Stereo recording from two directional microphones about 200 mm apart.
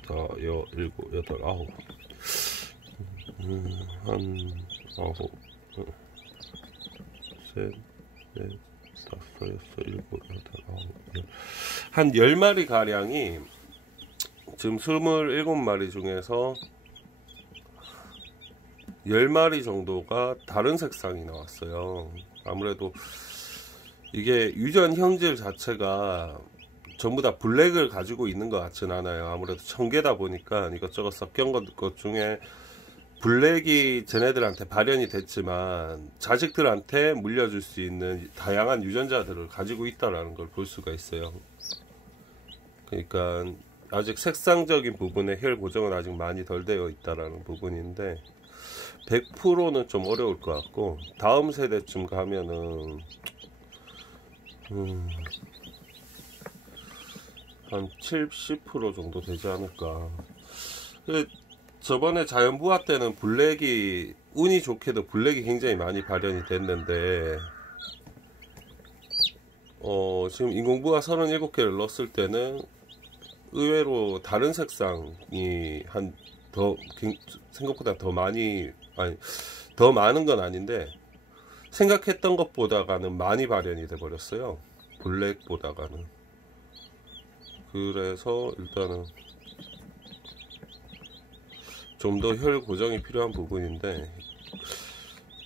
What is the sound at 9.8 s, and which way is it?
Speech, 50° right (ahead or behind).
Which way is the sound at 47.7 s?
20° right (ahead or behind).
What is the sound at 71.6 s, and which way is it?
Speech, 20° right (ahead or behind).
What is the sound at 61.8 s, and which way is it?
Speech, 20° right (ahead or behind).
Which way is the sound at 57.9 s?
20° right (ahead or behind).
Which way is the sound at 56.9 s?
20° right (ahead or behind).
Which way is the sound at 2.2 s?
55° right (ahead or behind).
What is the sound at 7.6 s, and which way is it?
Speech, 50° right (ahead or behind).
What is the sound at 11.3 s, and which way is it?
Speech, 55° right (ahead or behind).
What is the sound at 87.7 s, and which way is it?
Speech, 20° right (ahead or behind).